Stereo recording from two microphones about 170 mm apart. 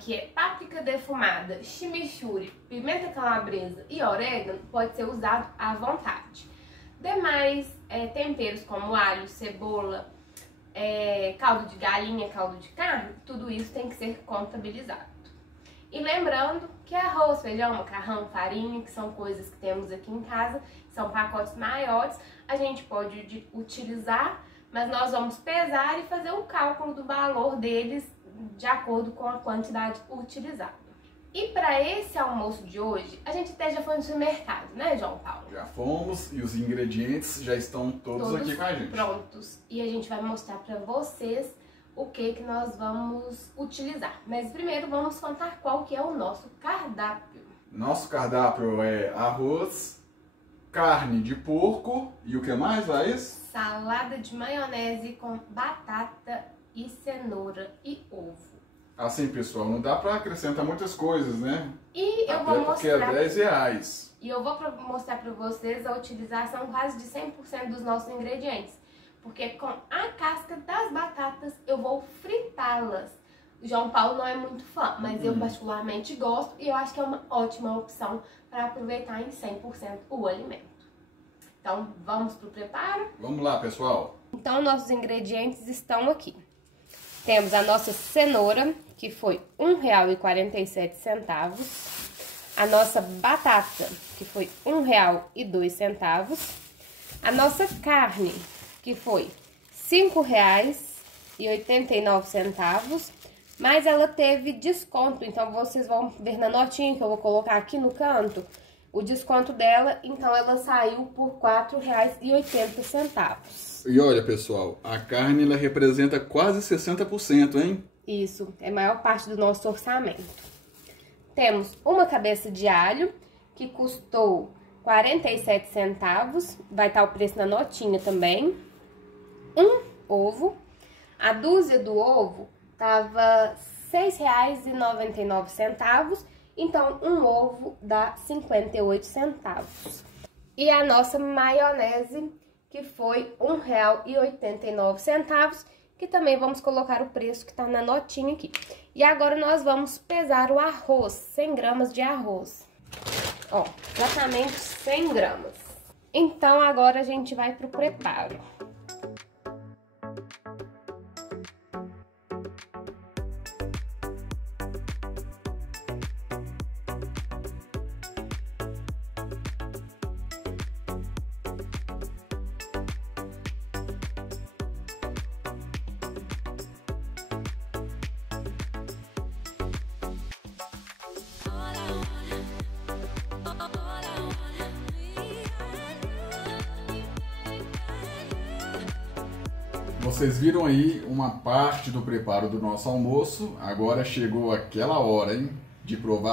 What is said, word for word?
que é páprica defumada, chimichurri, pimenta calabresa e orégano, pode ser usado à vontade. Demais é, temperos como alho, cebola, é, caldo de galinha, caldo de carne, tudo isso tem que ser contabilizado. E lembrando que arroz, feijão, macarrão, farinha, que são coisas que temos aqui em casa, são pacotes maiores, a gente pode utilizar, mas nós vamos pesar e fazer o cálculo do valor deles de acordo com a quantidade utilizada. E para esse almoço de hoje, a gente até já foi no supermercado, né, João Paulo? Já fomos e os ingredientes já estão todos, todos aqui com a gente. Prontos. E a gente vai mostrar para vocês o que que nós vamos utilizar. Mas primeiro vamos contar qual que é o nosso cardápio. Nosso cardápio é arroz, carne de porco e o que mais, Laís? Salada de maionese com batata e cenoura e ovo. Assim, pessoal, não dá pra acrescentar muitas coisas, né? E eu Até vou mostrar... porque é dez reais. E eu vou mostrar pra vocês a utilização quase de cem por cento dos nossos ingredientes. Porque com a casca das batatas eu vou fritá-las. O João Paulo não é muito fã, mas uhum. eu particularmente gosto e eu acho que é uma ótima opção para aproveitar em cem por cento o alimento. Então, vamos pro preparo? Vamos lá, pessoal! Então, nossos ingredientes estão aqui. Temos a nossa cenoura, que foi um real e quarenta e sete centavos. A nossa batata, que foi um real e dois centavos. A nossa carne, que foi cinco reais e oitenta e nove centavos. Mas ela teve desconto, então vocês vão ver na notinha que eu vou colocar aqui no canto o desconto dela, então ela saiu por quatro reais e oitenta centavos. E olha, pessoal, a carne ela representa quase sessenta por cento, hein? Isso, é a maior parte do nosso orçamento. Temos uma cabeça de alho, que custou quarenta e sete centavos, vai estar o preço na notinha também. Um ovo, a dúzia do ovo tava seis reais e noventa e nove centavos, então um ovo dá cinquenta e oito centavos. E a nossa maionese, que foi um real e oitenta e nove centavos, que também vamos colocar o preço que tá na notinha aqui. E agora nós vamos pesar o arroz, cem gramas de arroz. Ó, exatamente cem gramas. Então agora a gente vai pro preparo. Vocês viram aí uma parte do preparo do nosso almoço, agora chegou aquela hora, hein, de provar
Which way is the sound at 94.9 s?
45° right (ahead or behind).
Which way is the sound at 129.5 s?
40° right (ahead or behind).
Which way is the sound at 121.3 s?
45° right (ahead or behind).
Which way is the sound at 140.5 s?
60° right (ahead or behind).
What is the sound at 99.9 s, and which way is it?
A woman's voice, 45° right (ahead or behind).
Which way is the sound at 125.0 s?
45° right (ahead or behind).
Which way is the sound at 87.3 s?
45° right (ahead or behind).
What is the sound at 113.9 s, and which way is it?
Speech, 5° left (ahead or behind).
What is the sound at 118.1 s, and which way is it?
A woman's voice, 40° right (ahead or behind).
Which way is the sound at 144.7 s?
65° right (ahead or behind).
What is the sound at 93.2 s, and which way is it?
A woman's voice, 45° right (ahead or behind).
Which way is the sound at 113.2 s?
40° right (ahead or behind).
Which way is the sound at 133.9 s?
40° right (ahead or behind).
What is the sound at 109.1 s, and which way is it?
A woman's voice, 40° right (ahead or behind).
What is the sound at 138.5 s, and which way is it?
A woman's voice, 45° right (ahead or behind).